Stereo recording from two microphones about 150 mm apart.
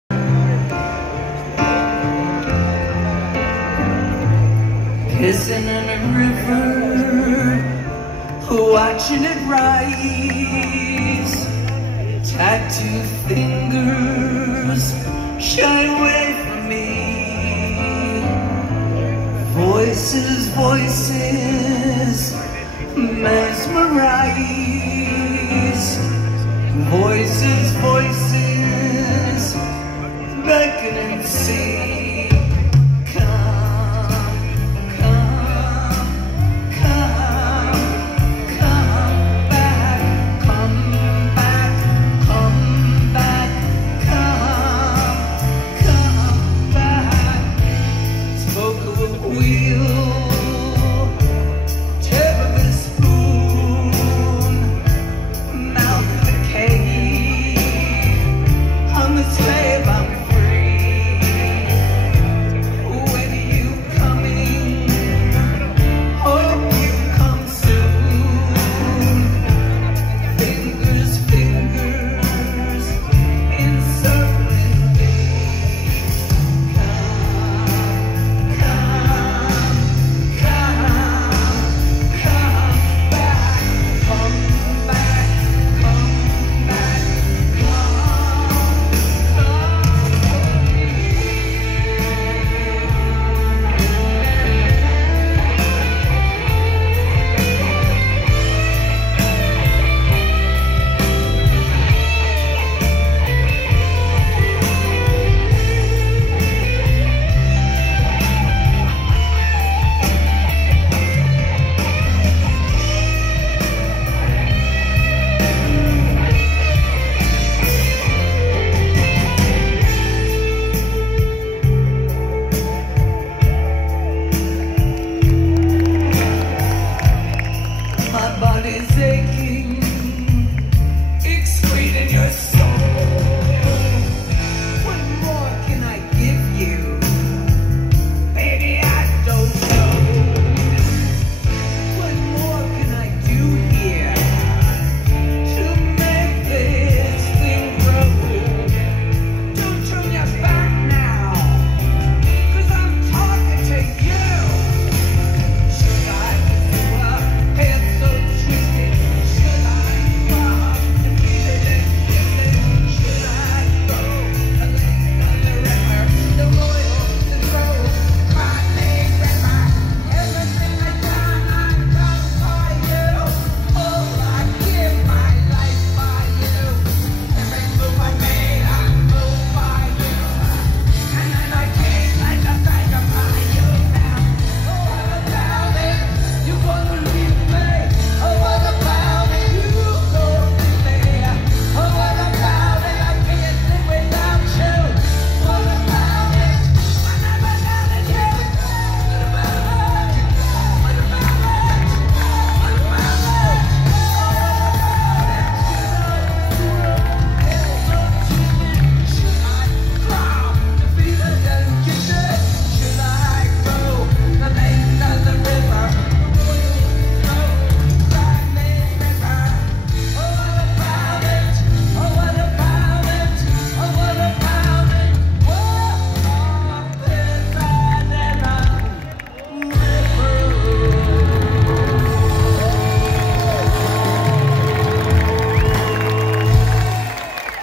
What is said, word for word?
Kissing in a river, watching it rise. Tattooed fingers shy away from me. Voices, voices mesmerize. Voices, voices beckon and sing.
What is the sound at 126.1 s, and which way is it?
Music, 45° left (ahead or behind).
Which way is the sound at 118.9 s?
45° left (ahead or behind).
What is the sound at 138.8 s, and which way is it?
Music, 45° left (ahead or behind).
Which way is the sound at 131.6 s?
35° left (ahead or behind).